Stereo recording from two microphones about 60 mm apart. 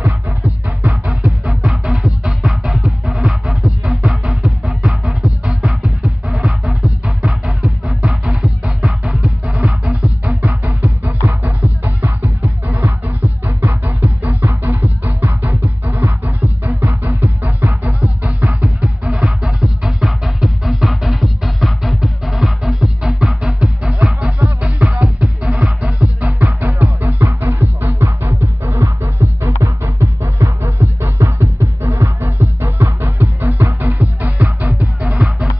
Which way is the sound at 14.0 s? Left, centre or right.
Right.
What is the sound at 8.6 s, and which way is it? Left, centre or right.
Music, centre.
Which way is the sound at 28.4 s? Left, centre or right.
Right.